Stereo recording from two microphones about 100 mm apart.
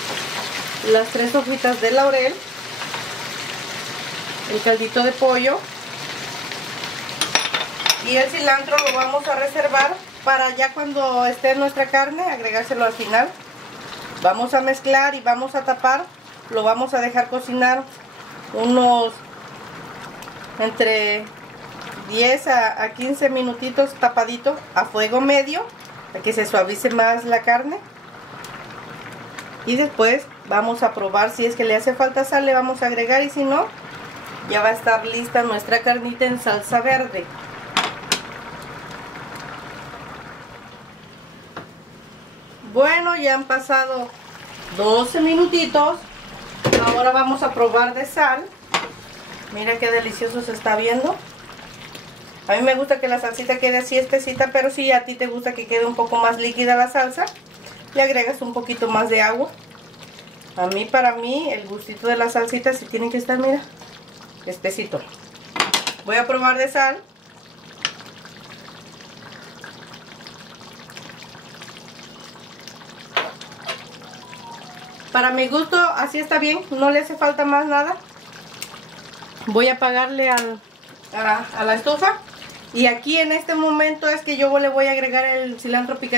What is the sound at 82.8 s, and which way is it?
Speech, 40° right (ahead or behind).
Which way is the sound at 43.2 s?
35° right (ahead or behind).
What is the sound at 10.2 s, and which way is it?
A woman's voice, 30° right (ahead or behind).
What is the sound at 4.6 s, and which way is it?
A woman's voice, 40° right (ahead or behind).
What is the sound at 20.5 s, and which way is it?
A woman's voice, 35° right (ahead or behind).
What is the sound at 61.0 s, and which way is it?
A woman's voice, 30° right (ahead or behind).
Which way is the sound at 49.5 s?
20° right (ahead or behind).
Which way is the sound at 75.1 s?
35° right (ahead or behind).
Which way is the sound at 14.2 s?
30° right (ahead or behind).